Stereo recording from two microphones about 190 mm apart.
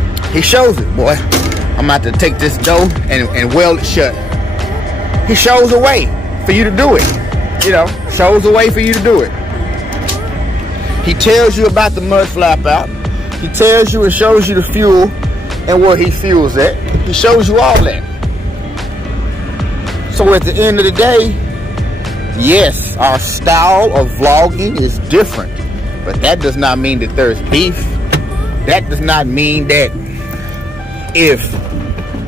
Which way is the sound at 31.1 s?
10° right (ahead or behind).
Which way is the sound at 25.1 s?
5° right (ahead or behind).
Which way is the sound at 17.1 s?
Centre (ahead or behind).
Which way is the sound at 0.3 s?
5° right (ahead or behind).